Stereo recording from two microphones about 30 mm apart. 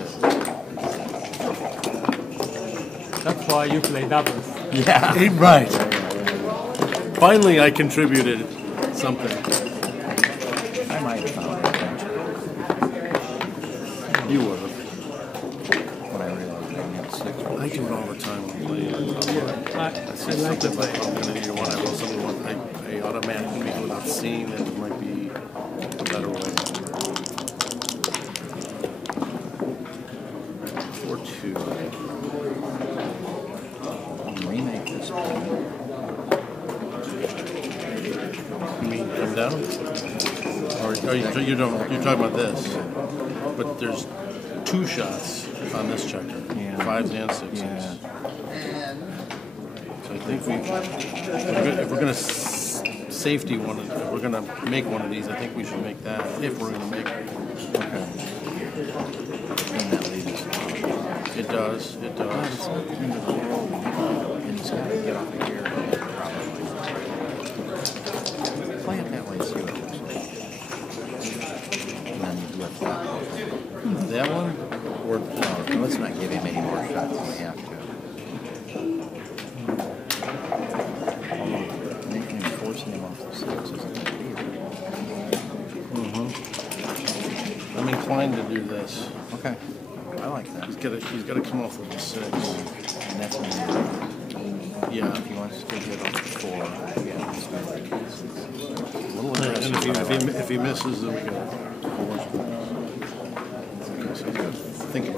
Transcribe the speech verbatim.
That's why you play doubles. Yeah. Right. Finally, I contributed something. I might have found it. You would have. When I realized I had six. I do it all the time when playing. Yeah. I, I see I like something like I'm going to do one. I roll something one. I, I automatically make it without seeing it. It might be a better way. Four two. Remake this one. You mean come down? Or are you, you don't? You're talking about this? But there's two shots on this checker. Yeah. Fives and sixes. Yeah. So I think we, if we're going to safety one, if we're going to make one of these, I think we should make that. If we're going to make it. Okay. And that leads us. It does. It does. It's got to get off of here. Play it that way. See what it looks like. And then lift that. That one? Or no, let's not give him any more shots than we have to. Making him forcing him off the six isn't going to be mm-hmm. I'm inclined to do this. Okay. I like that. He's got to, he's got to come off with a six. And that's when yeah. If he wants to get off the four, yeah. A little aggressive. And if he, if, he, if he misses, then we got a whole bunch of think about it.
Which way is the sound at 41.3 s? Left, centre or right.
Centre.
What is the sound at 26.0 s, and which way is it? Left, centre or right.
Typing, centre.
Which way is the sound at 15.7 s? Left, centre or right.
Left.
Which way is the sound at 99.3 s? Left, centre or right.
Centre.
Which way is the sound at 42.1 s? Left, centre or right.
Centre.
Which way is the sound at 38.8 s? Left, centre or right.
Centre.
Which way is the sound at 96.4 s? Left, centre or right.
Centre.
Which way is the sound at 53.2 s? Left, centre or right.
Centre.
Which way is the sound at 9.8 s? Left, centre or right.
Left.